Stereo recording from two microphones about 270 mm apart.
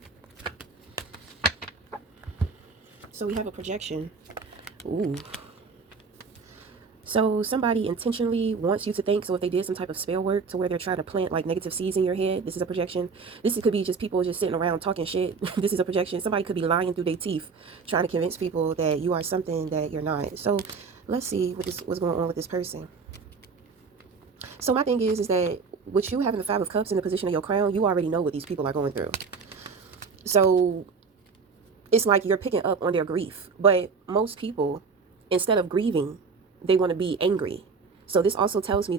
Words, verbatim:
So we have a projection. Ooh. So somebody intentionally wants you to think, so if they did some type of spell work to where they're trying to plant like negative seeds in your head, this is a projection. This could be just people just sitting around talking shit. This is a projection. Somebody could be lying through their teeth, trying to convince people that you are something that you're not. So let's see what this, what's going on with this person. So my thing is, is that with you having the Five of Cups in the position of your crown, you already know what these people are going through. So it's like you're picking up on their grief. But most people, instead of grieving, they want to be angry. So this also tells me that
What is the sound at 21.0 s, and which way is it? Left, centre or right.
Speech, centre.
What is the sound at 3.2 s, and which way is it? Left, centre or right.
Speech, right.